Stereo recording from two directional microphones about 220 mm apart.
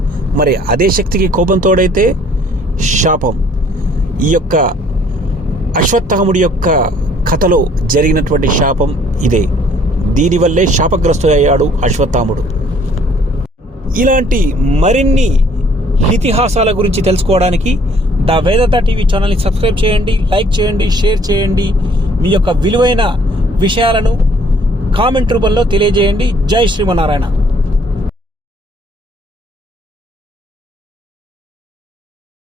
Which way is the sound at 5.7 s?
35° right (ahead or behind).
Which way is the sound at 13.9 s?
40° right (ahead or behind).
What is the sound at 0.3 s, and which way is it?
A man's voice, 45° right (ahead or behind).